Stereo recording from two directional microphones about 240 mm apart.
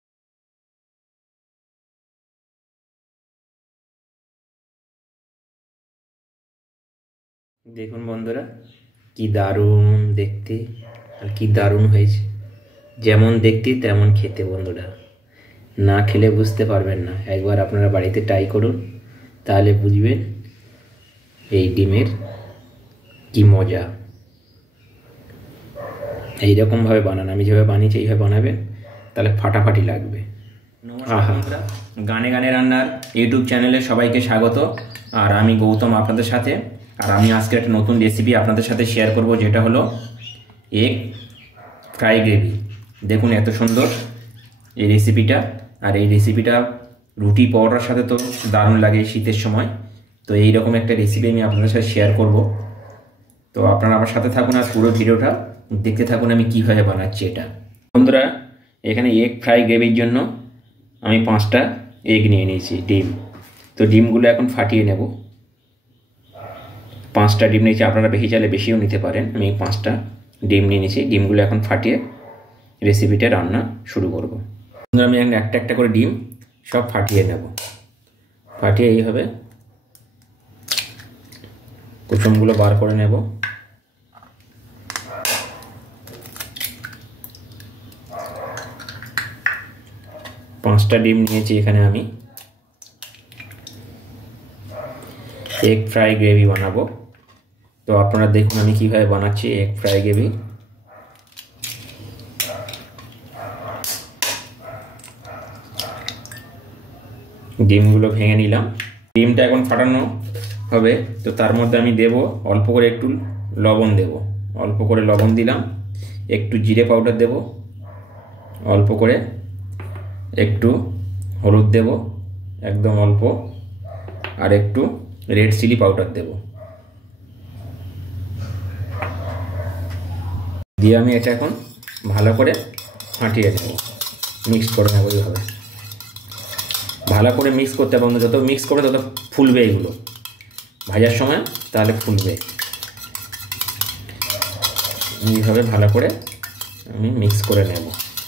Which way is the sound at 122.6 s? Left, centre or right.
Right.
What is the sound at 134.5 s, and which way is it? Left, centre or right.
Speech, right.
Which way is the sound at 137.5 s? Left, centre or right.
Right.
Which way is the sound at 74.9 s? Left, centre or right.
Right.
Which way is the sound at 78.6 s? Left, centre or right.
Right.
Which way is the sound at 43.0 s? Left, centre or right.
Right.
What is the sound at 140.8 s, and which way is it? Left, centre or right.
Speech, right.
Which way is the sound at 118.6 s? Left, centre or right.
Right.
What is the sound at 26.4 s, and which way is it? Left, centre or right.
Speech, centre.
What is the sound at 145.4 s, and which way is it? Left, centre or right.
Speech, right.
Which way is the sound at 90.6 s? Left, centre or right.
Right.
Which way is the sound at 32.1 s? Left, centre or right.
Right.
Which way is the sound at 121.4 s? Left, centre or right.
Right.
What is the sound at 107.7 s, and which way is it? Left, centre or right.
Speech, right.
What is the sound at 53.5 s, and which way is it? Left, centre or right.
Speech, right.